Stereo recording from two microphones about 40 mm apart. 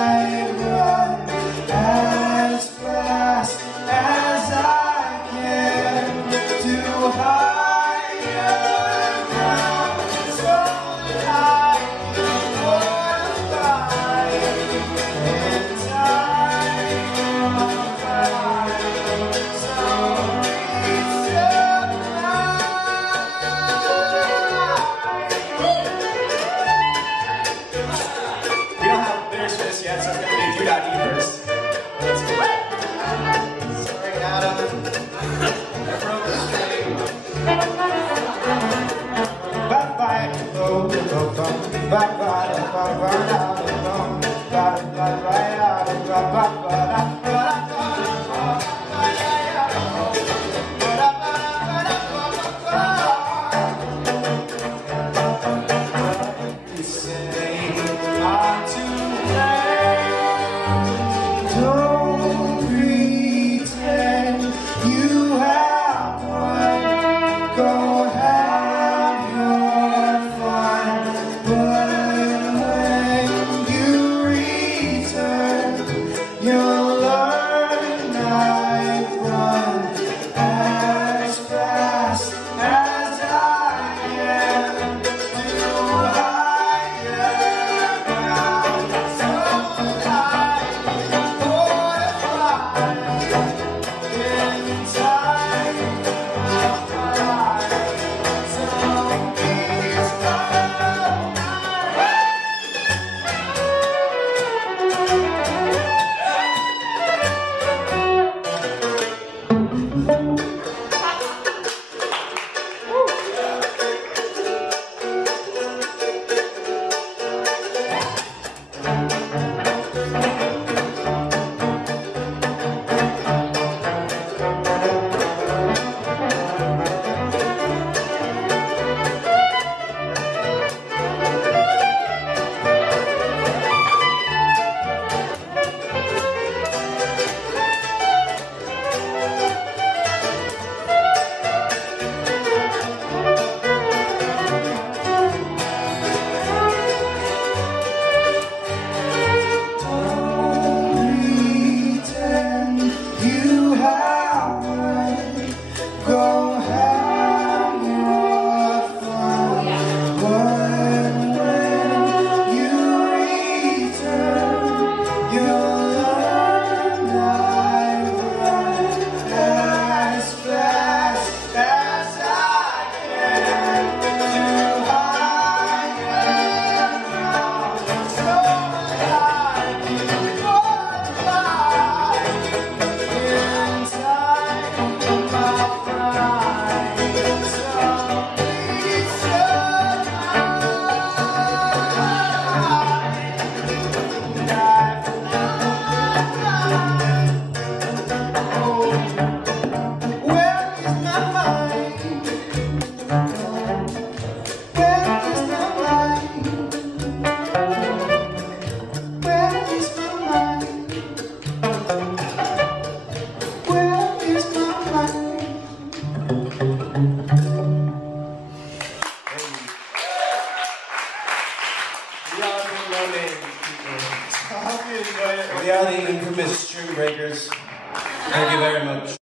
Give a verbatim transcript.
I run as fast as I can to higher ground, so that I can fortify in time of fight. So please we don't have lyrics for this yet, so it's going to be do not need first. Let's go. Sorry, Adam. I broke the string. Bye bye, go, go, go. Bye bye, bye bye, go. Bye bye, bye bye, bye bye. You say I'm too late. Don't pretend you have won. Go have your fun. But when you return, you'll learn I've run as fast as I can to higher ground, so that I can fortify in time of fight. So please don't We are the infamous String Breakers. Thank you very much.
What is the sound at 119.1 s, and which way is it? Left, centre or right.
Music, left.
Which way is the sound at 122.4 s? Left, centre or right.
Left.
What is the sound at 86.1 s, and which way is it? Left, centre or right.
Music, left.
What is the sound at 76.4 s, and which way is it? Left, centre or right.
Music, left.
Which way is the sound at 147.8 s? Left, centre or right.
Left.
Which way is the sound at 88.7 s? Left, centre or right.
Centre.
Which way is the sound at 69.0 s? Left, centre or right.
Centre.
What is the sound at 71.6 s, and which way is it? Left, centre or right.
Music, left.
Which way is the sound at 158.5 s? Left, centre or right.
Left.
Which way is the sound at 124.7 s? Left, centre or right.
Left.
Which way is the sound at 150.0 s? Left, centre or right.
Centre.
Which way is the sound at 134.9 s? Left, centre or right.
Centre.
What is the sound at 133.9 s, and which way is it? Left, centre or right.
Music, centre.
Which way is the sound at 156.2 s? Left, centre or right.
Left.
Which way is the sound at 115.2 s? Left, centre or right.
Left.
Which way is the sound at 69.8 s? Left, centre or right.
Left.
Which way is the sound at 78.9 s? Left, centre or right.
Left.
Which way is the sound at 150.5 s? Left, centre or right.
Left.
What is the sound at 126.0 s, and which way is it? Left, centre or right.
Music, centre.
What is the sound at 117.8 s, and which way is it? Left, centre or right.
Music, centre.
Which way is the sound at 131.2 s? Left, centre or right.
Left.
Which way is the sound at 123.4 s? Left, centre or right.
Centre.